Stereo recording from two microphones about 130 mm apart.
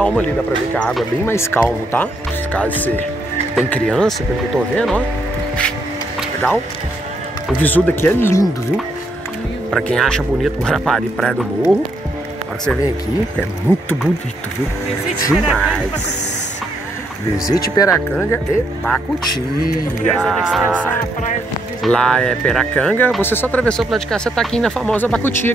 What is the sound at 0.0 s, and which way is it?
Speech, 10° left (ahead or behind).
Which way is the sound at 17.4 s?
25° left (ahead or behind).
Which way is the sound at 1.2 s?
20° left (ahead or behind).